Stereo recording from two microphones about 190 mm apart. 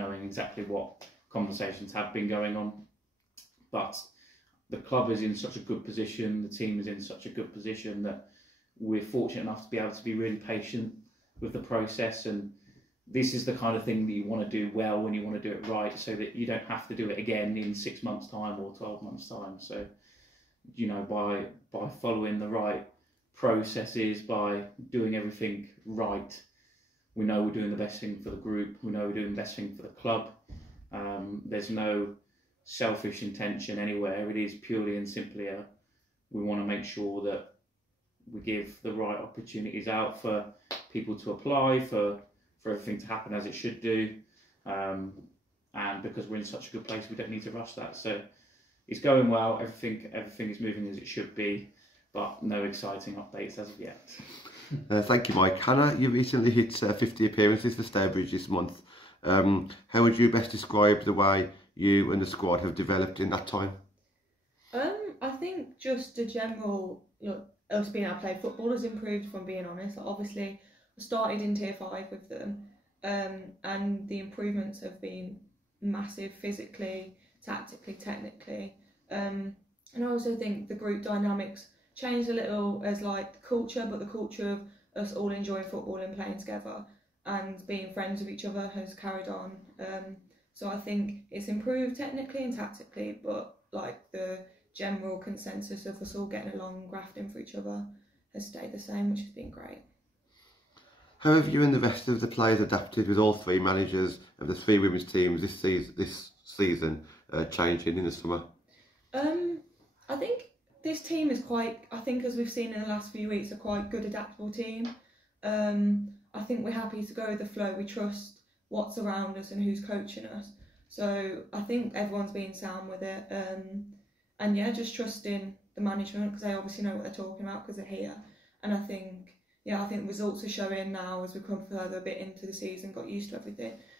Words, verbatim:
knowing exactly what conversations have been going on. But the club is in such a good position, the team is in such a good position that we're fortunate enough to be able to be really patient with the process. And this is the kind of thing that you want to do well when you want to do it right, so that you don't have to do it again in six months' time or twelve months' time. So, you know, by by following the right processes, by doing everything right, we know we're doing the best thing for the group, we know we're doing the best thing for the club. Um, there's no selfish intention anywhere. It is purely and simply a, we want to make sure that we give the right opportunities out for people to apply, for, for everything to happen as it should do. Um, and because we're in such a good place, we don't need to rush that. So it's going well, everything, everything is moving as it should be, but no exciting updates as of yet. Uh, thank you, Mike. Hannah, you recently hit uh, fifty appearances for Stourbridge this month. Um, how would you best describe the way you and the squad have developed in that time? Um, I think just a general, look, us being able to play football has improved, if I'm being honest. Obviously, I started in tier five with them, um, and the improvements have been massive physically, tactically, technically. Um, and I also think the group dynamics changed a little as like the culture, but the culture of us all enjoying football and playing together and being friends with each other has carried on. Um, so I think it's improved technically and tactically, but like the general consensus of us all getting along, grafting for each other has stayed the same, which has been great. How have you and the rest of the players adapted with all three managers of the three women's teams this season, this season uh, changing in the summer? Um, I think this team is quite, I think as we've seen in the last few weeks, a quite good adaptable team. Um, I think we're happy to go with the flow. We trust what's around us and who's coaching us. So I think everyone's being sound with it. Um, and yeah, just trusting the management, because they obviously know what they're talking about because they're here. And I think, yeah, I think results are showing now as we come further a bit into the season, got used to everything.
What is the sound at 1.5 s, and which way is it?
Speech, 15° left (ahead or behind).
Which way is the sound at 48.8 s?
15° left (ahead or behind).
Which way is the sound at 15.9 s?
15° left (ahead or behind).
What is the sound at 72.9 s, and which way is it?
A woman's voice, 5° right (ahead or behind).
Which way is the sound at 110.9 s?
10° right (ahead or behind).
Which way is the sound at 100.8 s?
25° left (ahead or behind).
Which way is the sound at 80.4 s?
5° right (ahead or behind).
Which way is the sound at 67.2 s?
10° right (ahead or behind).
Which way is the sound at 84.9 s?
5° right (ahead or behind).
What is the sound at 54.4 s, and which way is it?
Speech, 30° left (ahead or behind).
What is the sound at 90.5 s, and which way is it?
Speech, 5° right (ahead or behind).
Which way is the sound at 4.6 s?
15° left (ahead or behind).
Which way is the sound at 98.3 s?
10° right (ahead or behind).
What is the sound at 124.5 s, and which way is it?
Speech, 5° right (ahead or behind).